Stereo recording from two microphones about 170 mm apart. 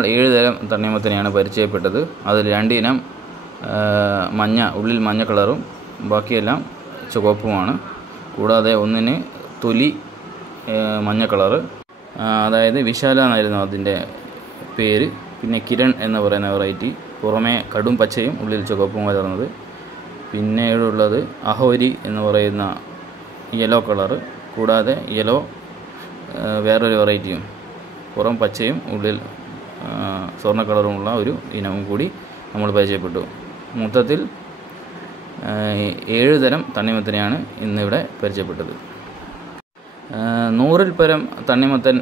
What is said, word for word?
ഏഴ് തരം തണ്ണിമത്തനെയാണ് പരിചയപ്പെട്ടത്. അതിൽ രണ്ടിനം മഞ്ഞ, ഉള്ളിൽ മഞ്ഞ കളറും ബാക്കിയെല്ലാം ചുവപ്പുമാണ്. കൂടാതെ ഒന്നിന് തൊലി മഞ്ഞ കളറ്, അതായത് വിശാല എന്നായിരുന്നു അതിൻ്റെ പേര്. പിന്നെ കിരൺ എന്ന് പറയുന്ന വെറൈറ്റി, പുറമേ കടും പച്ചയും ഉള്ളിൽ ചുവപ്പും കലർന്നത്. പിന്നീടുള്ളത് അഹോരി എന്ന് പറയുന്ന യെല്ലോ കളറ്, കൂടാതെ യെല്ലോ വേറൊരു വെറൈറ്റിയും പുറം പച്ചയും ഉള്ളിൽ സ്വർണ്ണ കളറുമുള്ള ഒരു ഇനവും കൂടി നമ്മൾ പരിചയപ്പെട്ടു. മൊത്തത്തിൽ ഏഴ് തരം തണ്ണിമത്തനെയാണ് ഇന്നിവിടെ പരിചയപ്പെട്ടത്. നൂറിൽ പരം തണ്ണിമത്തൻ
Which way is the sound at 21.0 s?
20° right (ahead or behind).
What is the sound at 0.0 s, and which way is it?
Speech, 15° right (ahead or behind).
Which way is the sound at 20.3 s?
20° right (ahead or behind).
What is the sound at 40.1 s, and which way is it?
A man's voice, 25° right (ahead or behind).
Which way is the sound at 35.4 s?
15° right (ahead or behind).